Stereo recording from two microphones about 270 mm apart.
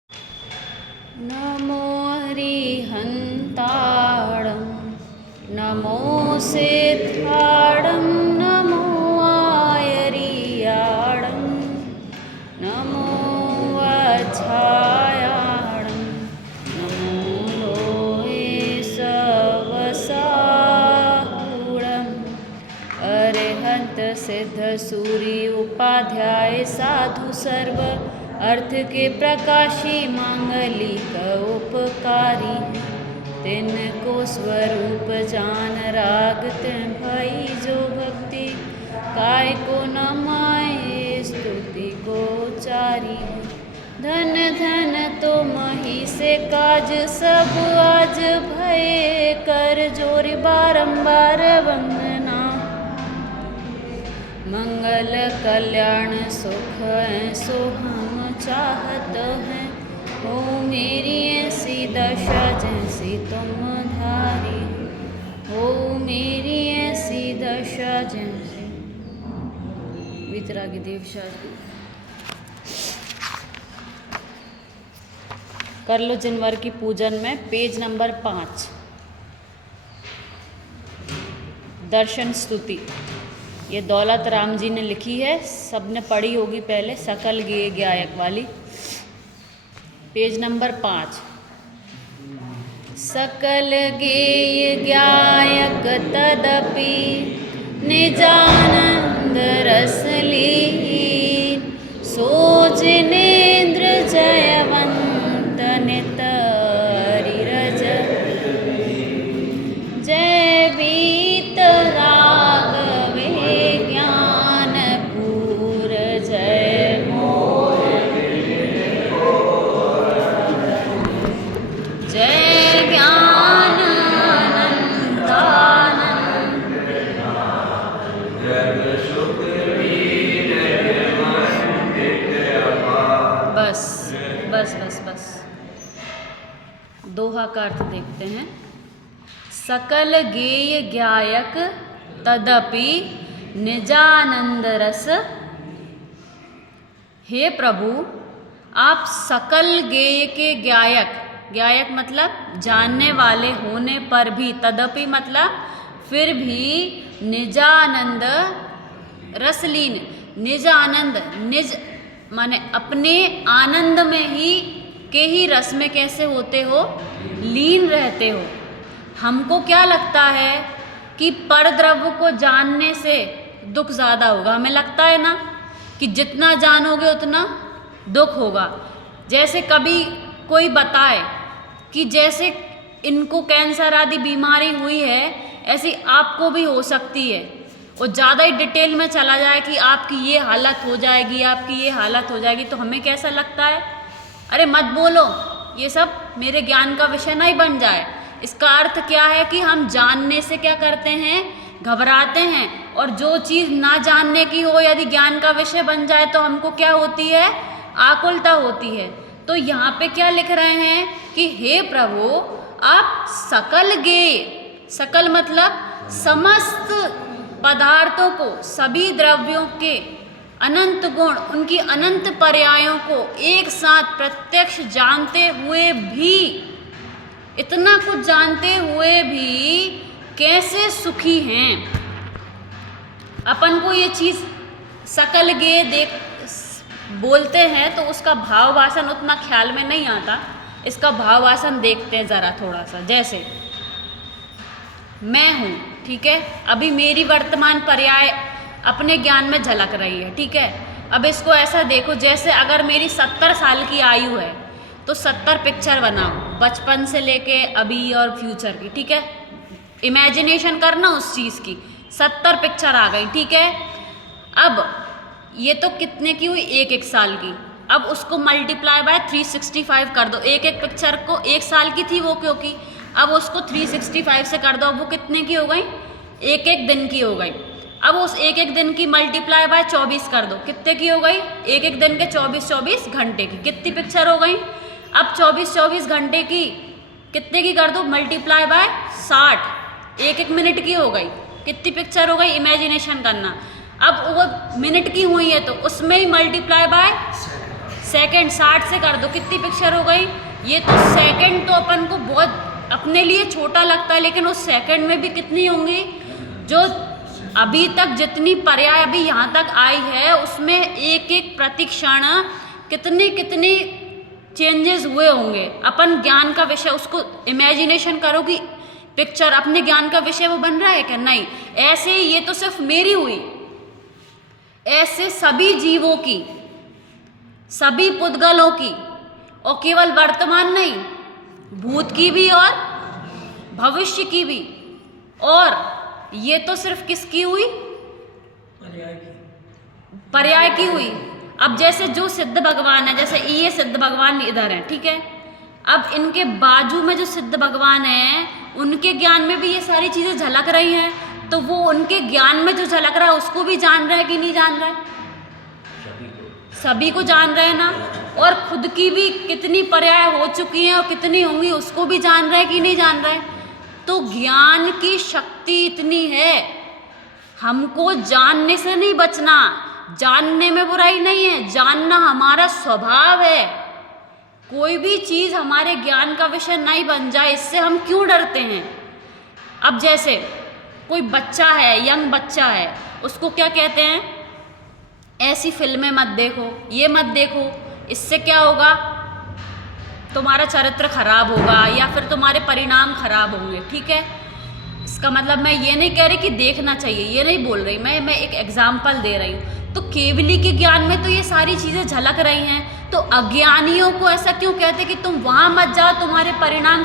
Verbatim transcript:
नमो अरिहन्ताणं नमो सेथाडं नमो आयरियाडं नमो अछायाडं नमो लोहे सवसाहुडं अरिहंत सिद्ध सूरि उपाध्याय साधु सर्व अर्थ के प्रकाशी मांगलिक उपकारी तिनको स्वरूप जान राग तिन भई जो भक्ति काय को न माए स्तुति को चारी धन धन तो मही से काज सब आज भये कर जोरि बारंबार वंदना मंगल कल्याण सुख सो हम चाहत हैं हो मेरी ऐसी दशा जैसी तुम धारी हो मेरी ऐसी दशा जैसी वितरागी देव शादी कर लो जनवर की पूजन में पेज नंबर पाँच दर्शन स्तुति ये दौलत राम जी ने लिखी है, सबने पढ़ी होगी पहले, सकल गेय गायक वाली, पेज नंबर पाँच। सकल गेय गायक तदपि निजानंद रस लीन सो जिनेन्द्र जयवंत नित हरिरज जय बीत राघवे ज्ञानपूर जय मोहन जय ज्ञान अनंतानंद बस बस बस बस दोहा का अर्थ देखते हैं। सकल गेय गायक तदपि निजानंद रस। हे प्रभु, आप सकल गेय के गायक, गायक मतलब जानने वाले होने पर भी, तदपि मतलब फिर भी, निजानंद रसलीन, निज आनंद, निज माने अपने आनंद में ही के ही रस में कैसे होते हो, लीन रहते हो। हमको क्या लगता है कि परद्रव्य को जानने से दुख ज़्यादा होगा, हमें लगता है ना कि जितना जानोगे उतना दुख होगा। जैसे कभी कोई बताए कि जैसे इनको कैंसर आदि बीमारी हुई है ऐसी आपको भी हो सकती है, और ज़्यादा ही डिटेल में चला जाए कि आपकी ये हालत हो जाएगी, आपकी ये हालत हो जाएगी, तो हमें कैसा लगता है, अरे मत बोलो, ये सब मेरे ज्ञान का विषय नहीं बन जाए। इसका अर्थ क्या है कि हम जानने से क्या करते हैं, घबराते हैं, और जो चीज़ ना जानने की हो यदि ज्ञान का विषय बन जाए तो हमको क्या होती है, आकुलता होती है। तो यहाँ पे क्या लिख रहे हैं कि हे प्रभु, आप सकल गेय, सकल मतलब समस्त पदार्थों को, सभी द्रव्यों के अनंत गुण, उनकी अनंत पर्यायों को एक साथ प्रत्यक्ष जानते हुए भी, इतना कुछ जानते हुए भी कैसे सुखी हैं। अपन को ये चीज़ सकल गे देख बोलते हैं तो उसका भाव वासन उतना ख्याल में नहीं आता। इसका भाव वासन देखते हैं ज़रा थोड़ा सा। जैसे मैं हूँ, ठीक है, अभी मेरी वर्तमान पर्याय अपने ज्ञान में झलक रही है, ठीक है। अब इसको ऐसा देखो, जैसे अगर मेरी सत्तर साल की आयु है तो सत्तर पिक्चर बनाओ बचपन से लेके अभी और फ्यूचर की, ठीक है। इमेजिनेशन करना उस चीज़ की, सत्तर पिक्चर आ गई, ठीक है। अब ये तो कितने की हुई, एक एक साल की। अब उसको multiply by three sixty five कर दो। एक एक पिक्चर को एक साल की थी वो, क्योंकि अब उसको थ्री सिक्सटी फाइव से कर दो। अब वो कितने की हो गई, एक एक दिन की हो गई। अब उस एक एक दिन की मल्टीप्लाई बाय चौबीस कर दो, कितने की हो गई, एक एक दिन के चौबीस चौबीस घंटे की। कितनी पिक्चर हो गई। अब चौबीस चौबीस घंटे की कितने की कर दो, मल्टीप्लाई बाय साठ, एक एक मिनट की हो गई। कितनी पिक्चर हो गई, इमेजिनेशन करना। अब वो मिनट की हुई है तो उसमें ही मल्टीप्लाई बाय सेकंड, साठ से कर दो, कितनी पिक्चर हो गई। ये तो सेकंड तो अपन को बहुत अपने लिए छोटा लगता है, लेकिन उस सेकंड में भी कितनी होंगी, जो अभी तक जितनी पर्याय अभी यहाँ तक आई है उसमें एक एक प्रति क्षण कितनी कितनी चेंजेस हुए होंगे। अपन ज्ञान का विषय, उसको इमेजिनेशन करो कि पिक्चर अपने ज्ञान का विषय वो बन रहा है क्या, नहीं। ऐसे ही ये तो सिर्फ मेरी हुई, ऐसे सभी जीवों की, सभी पुद्गलों की, और केवल वर्तमान नहीं, भूत की भी और भविष्य की भी। और ये तो सिर्फ किसकी हुई, पर्याय की, पर्याय की हुई। अब जैसे जो सिद्ध भगवान है, जैसे ये सिद्ध भगवान इधर हैं, ठीक है। अब इनके बाजू में जो सिद्ध भगवान हैं उनके ज्ञान में भी ये सारी चीज़ें झलक रही हैं, तो वो उनके ज्ञान में जो झलक रहा है उसको भी जान रहा है कि नहीं जान रहा है, सभी को जान रहे हैं ना। और खुद की भी कितनी पर्याय हो चुकी हैं और कितनी होंगी उसको भी जान रहा है कि नहीं जान रहा है। तो ज्ञान की शक्ति इतनी है, हमको जानने से नहीं बचना। जानने में बुराई नहीं है, जानना हमारा स्वभाव है। कोई भी चीज़ हमारे ज्ञान का विषय नहीं बन जाए, इससे हम क्यों डरते हैं। अब जैसे कोई बच्चा है, यंग बच्चा है, उसको क्या कहते हैं, ऐसी फिल्में मत देखो, ये मत देखो, इससे क्या होगा, तुम्हारा चरित्र खराब होगा या फिर तुम्हारे परिणाम खराब होंगे, ठीक है। इसका मतलब मैं ये नहीं कह रही कि देखना चाहिए, ये नहीं बोल रही मैं मैं एक एग्जाम्पल दे रही हूँ। तो केवली के ज्ञान में तो ये सारी चीज़ें झलक रही हैं, तो अज्ञानियों को ऐसा क्यों कहते कि तुम वहाँ मत जाओ, तुम्हारे परिणाम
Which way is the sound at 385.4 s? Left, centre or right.
Right.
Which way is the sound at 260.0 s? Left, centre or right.
Right.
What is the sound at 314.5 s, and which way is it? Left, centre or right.
A woman's voice, right.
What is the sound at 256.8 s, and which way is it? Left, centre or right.
A woman's voice, right.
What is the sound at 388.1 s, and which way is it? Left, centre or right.
A woman's voice, right.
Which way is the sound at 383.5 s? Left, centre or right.
Right.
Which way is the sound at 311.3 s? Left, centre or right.
Right.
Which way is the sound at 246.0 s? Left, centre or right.
Right.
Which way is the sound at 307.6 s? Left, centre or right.
Right.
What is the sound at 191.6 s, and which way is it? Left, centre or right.
A woman's voice, right.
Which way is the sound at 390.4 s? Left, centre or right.
Right.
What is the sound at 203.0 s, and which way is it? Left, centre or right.
A woman's voice, right.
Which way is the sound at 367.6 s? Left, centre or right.
Right.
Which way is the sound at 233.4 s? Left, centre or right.
Right.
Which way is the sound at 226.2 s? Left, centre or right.
Right.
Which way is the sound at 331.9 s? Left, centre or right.
Right.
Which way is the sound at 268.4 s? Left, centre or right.
Right.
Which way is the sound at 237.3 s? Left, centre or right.
Right.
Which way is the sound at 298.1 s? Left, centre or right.
Right.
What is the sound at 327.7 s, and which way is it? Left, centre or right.
A woman's voice, right.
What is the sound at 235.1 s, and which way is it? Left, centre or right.
A woman's voice, right.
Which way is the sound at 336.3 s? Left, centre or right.
Right.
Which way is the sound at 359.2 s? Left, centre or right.
Right.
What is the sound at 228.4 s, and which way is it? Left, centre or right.
A woman's voice, right.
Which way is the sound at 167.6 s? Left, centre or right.
Right.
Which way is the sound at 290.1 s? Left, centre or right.
Right.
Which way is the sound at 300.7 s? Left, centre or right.
Right.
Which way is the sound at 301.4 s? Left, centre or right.
Right.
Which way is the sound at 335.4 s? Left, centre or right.
Right.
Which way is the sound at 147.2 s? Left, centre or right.
Right.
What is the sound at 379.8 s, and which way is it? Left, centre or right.
A woman's voice, right.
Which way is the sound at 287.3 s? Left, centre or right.
Right.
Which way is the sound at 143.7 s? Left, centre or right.
Right.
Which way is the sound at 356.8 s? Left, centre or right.
Right.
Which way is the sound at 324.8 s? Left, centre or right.
Right.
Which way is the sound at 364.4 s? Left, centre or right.
Right.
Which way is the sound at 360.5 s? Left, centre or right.
Right.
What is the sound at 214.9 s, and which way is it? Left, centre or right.
A woman's voice, right.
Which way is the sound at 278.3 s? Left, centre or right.
Right.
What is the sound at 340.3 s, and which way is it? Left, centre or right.
A woman's voice, right.